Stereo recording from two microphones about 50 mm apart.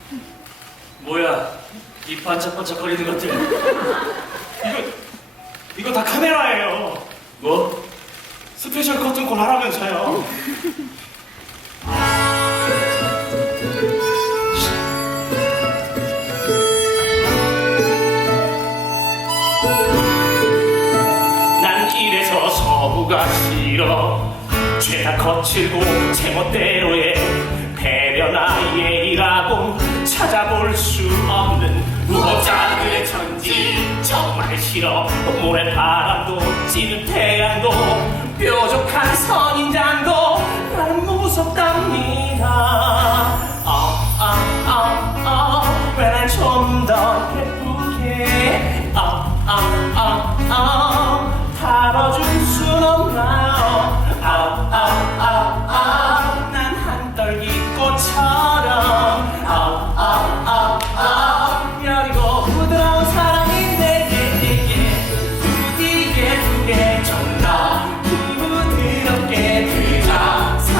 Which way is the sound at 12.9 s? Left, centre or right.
Centre.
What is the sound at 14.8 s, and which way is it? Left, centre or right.
Music, centre.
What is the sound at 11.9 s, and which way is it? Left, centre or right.
Music, centre.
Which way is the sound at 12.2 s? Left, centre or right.
Left.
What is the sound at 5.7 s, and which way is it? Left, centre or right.
Speech, centre.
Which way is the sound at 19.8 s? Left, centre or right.
Centre.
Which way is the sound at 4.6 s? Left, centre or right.
Centre.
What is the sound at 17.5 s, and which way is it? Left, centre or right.
Music, centre.